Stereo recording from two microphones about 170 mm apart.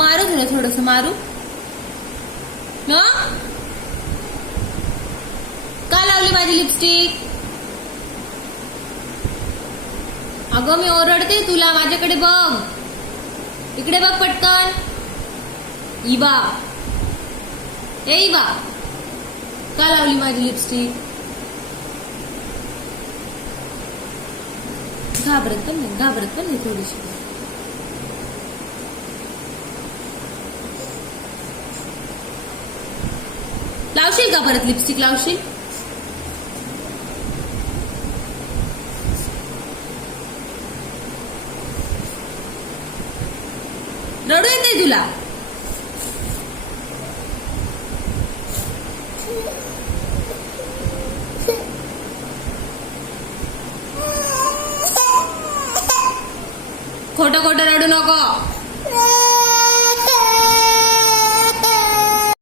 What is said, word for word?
मारू तुला थोडस मारू का लावली माझी लिपस्टिक? अगं मी ओरडते तुला, माझ्याकडे बघ, इकडे बघ पटकन. इबा ए इबा का लावली माझी लिपस्टिक? घाबरत पण नाही, घाबरत पण नाही थोडीशी. लावशील का परत लिपस्टिक? लावशील? रडू येते तुला? खोटं खोटं रडू नको.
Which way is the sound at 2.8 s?
30° right (ahead or behind).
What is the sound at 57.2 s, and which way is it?
A man's voice, 30° right (ahead or behind).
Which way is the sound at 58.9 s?
10° right (ahead or behind).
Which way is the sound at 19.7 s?
25° right (ahead or behind).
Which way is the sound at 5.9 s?
30° right (ahead or behind).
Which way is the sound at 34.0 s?
30° right (ahead or behind).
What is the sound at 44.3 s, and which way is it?
A woman's voice, 30° right (ahead or behind).